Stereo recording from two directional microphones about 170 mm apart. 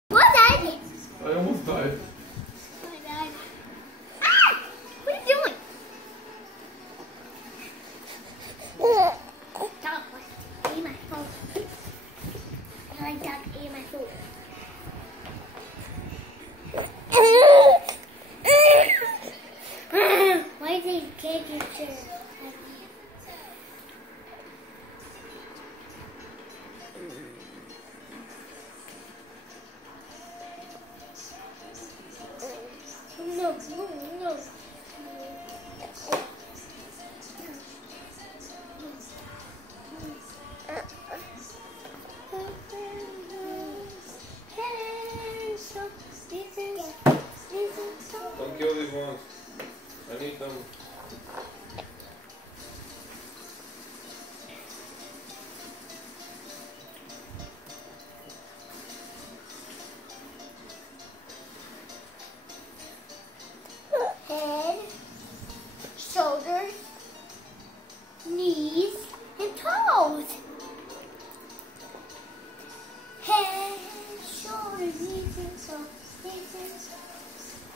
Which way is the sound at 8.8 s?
20° right (ahead or behind).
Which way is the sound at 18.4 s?
40° right (ahead or behind).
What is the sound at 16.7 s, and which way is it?
Laughter, 25° right (ahead or behind).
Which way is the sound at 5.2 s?
10° left (ahead or behind).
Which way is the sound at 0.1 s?
10° left (ahead or behind).